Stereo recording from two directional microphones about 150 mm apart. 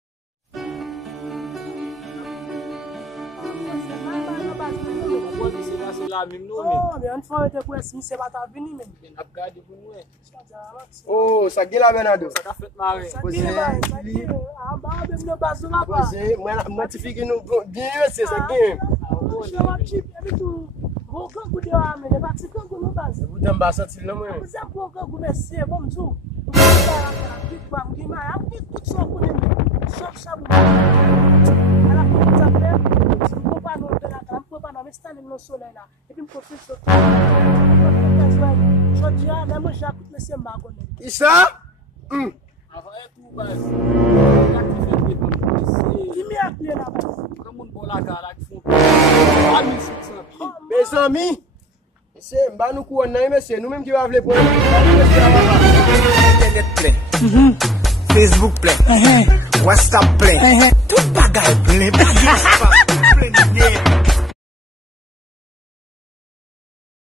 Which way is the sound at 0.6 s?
Centre (ahead or behind).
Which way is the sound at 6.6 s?
Centre (ahead or behind).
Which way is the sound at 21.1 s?
5° left (ahead or behind).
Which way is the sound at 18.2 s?
5° left (ahead or behind).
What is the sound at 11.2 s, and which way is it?
Speech, 55° left (ahead or behind).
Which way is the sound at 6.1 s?
25° left (ahead or behind).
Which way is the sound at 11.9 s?
20° left (ahead or behind).